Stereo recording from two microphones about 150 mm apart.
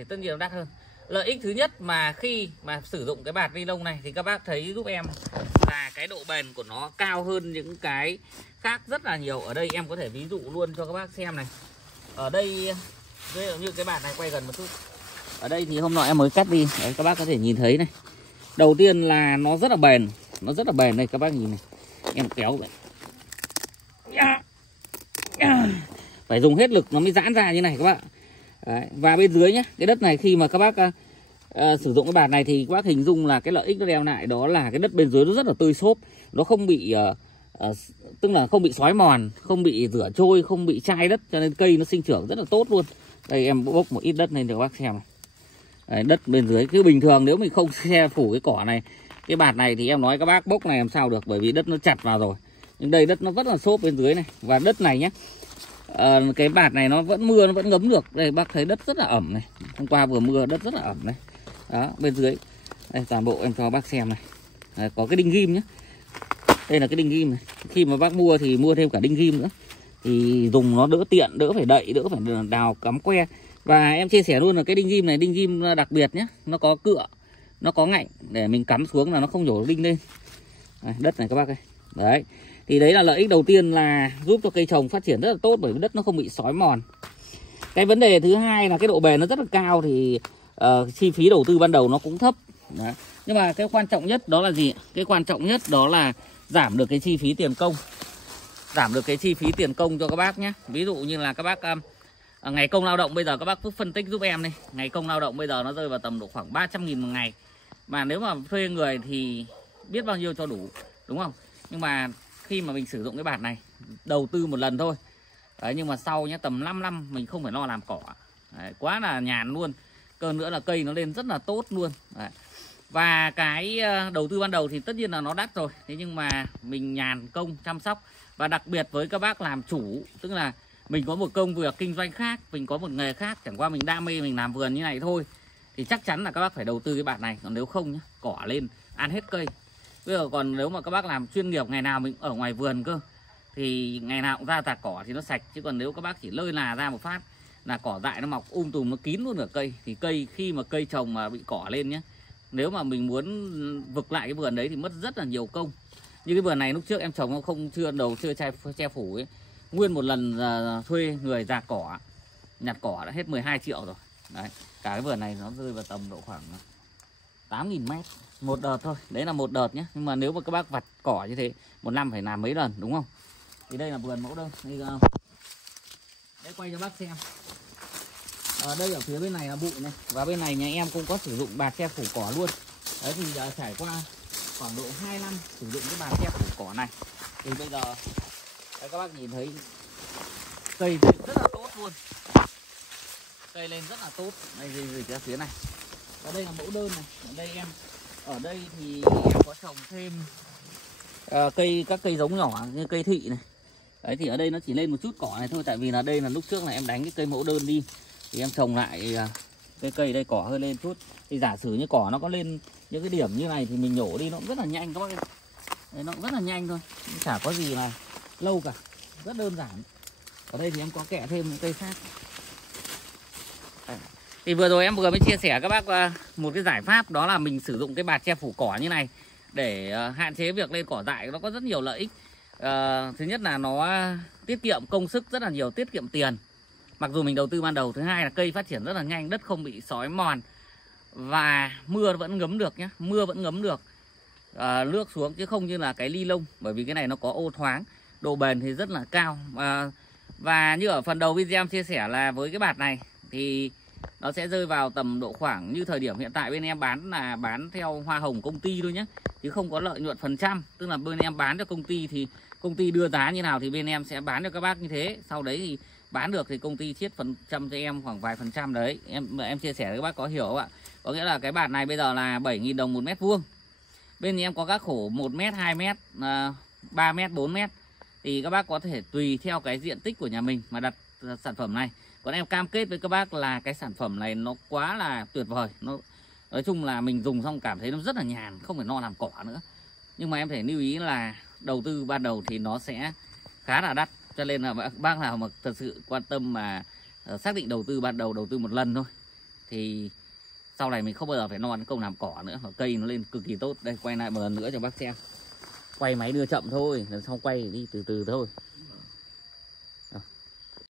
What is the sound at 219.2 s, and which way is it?
Speech, 45° left (ahead or behind).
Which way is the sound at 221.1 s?
45° left (ahead or behind).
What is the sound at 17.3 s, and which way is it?
Speech, 85° left.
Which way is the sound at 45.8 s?
90° left.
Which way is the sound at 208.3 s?
90° left.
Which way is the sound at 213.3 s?
50° left (ahead or behind).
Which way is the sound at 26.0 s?
80° left.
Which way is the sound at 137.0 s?
5° left (ahead or behind).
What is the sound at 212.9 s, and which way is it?
Speech, 70° left (ahead or behind).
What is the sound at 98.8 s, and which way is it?
A man's voice, 5° left (ahead or behind).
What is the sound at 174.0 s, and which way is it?
Speech, 20° left (ahead or behind).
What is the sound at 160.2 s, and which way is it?
Speech, centre (ahead or behind).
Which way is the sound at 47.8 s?
90° left.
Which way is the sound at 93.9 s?
50° left (ahead or behind).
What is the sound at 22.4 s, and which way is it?
Speech, 90° left.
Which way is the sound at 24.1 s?
60° left (ahead or behind).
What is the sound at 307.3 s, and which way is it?
Speech, 40° left (ahead or behind).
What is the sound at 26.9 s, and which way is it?
Speech, 90° left.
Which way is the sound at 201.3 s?
55° left (ahead or behind).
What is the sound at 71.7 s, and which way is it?
Speech, 50° left (ahead or behind).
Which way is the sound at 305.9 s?
30° left (ahead or behind).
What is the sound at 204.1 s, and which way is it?
Speech, 90° left.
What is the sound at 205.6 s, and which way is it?
Speech, 90° left.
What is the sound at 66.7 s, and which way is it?
A man's voice, 85° left.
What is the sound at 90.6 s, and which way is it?
Speech, 50° left (ahead or behind).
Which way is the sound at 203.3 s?
25° left (ahead or behind).